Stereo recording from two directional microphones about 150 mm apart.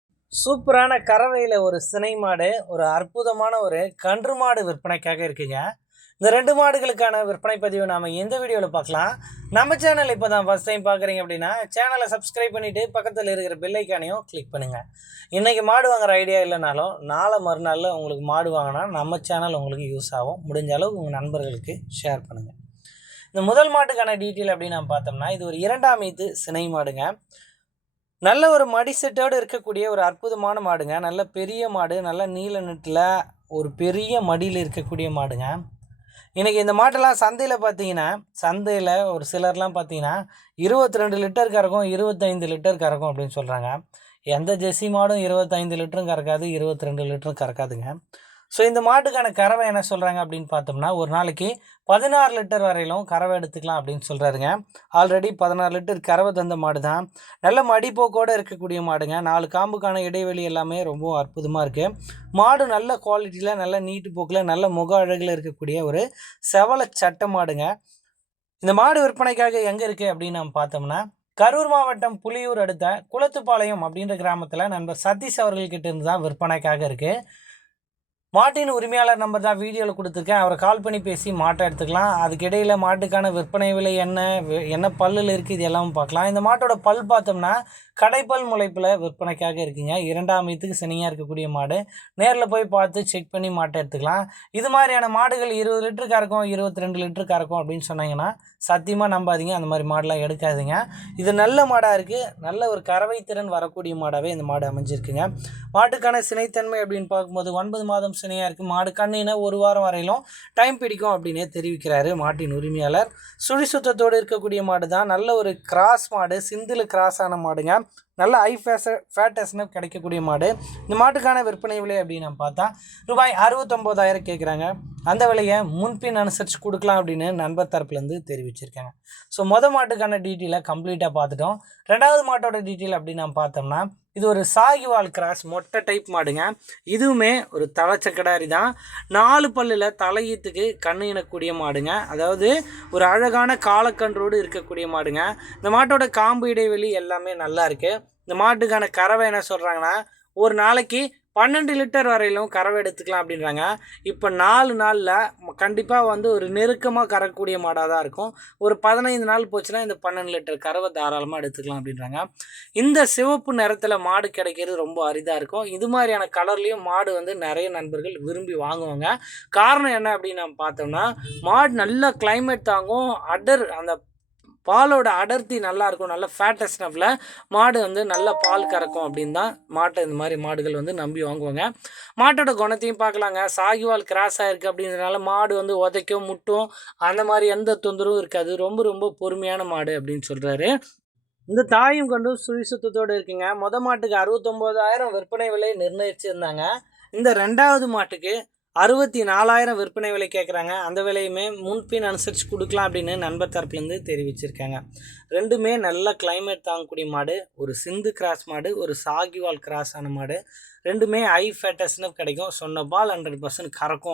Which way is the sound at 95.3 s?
10° left (ahead or behind).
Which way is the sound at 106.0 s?
5° right (ahead or behind).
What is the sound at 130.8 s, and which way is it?
Speech, 5° left (ahead or behind).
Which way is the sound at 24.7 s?
10° left (ahead or behind).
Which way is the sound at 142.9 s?
5° right (ahead or behind).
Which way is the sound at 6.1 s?
20° left (ahead or behind).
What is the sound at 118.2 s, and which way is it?
Speech, 10° right (ahead or behind).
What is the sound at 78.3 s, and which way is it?
Speech, 10° left (ahead or behind).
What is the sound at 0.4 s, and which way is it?
Speech, 10° right (ahead or behind).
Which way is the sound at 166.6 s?
5° left (ahead or behind).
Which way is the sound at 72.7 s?
5° left (ahead or behind).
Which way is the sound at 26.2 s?
Centre (ahead or behind).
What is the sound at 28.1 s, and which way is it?
Speech, centre (ahead or behind).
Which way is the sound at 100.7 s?
5° right (ahead or behind).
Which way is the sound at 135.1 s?
15° right (ahead or behind).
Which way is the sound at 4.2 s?
20° left (ahead or behind).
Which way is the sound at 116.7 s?
Centre (ahead or behind).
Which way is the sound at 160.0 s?
5° left (ahead or behind).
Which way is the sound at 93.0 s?
10° left (ahead or behind).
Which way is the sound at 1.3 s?
35° right (ahead or behind).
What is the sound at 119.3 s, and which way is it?
Speech, centre (ahead or behind).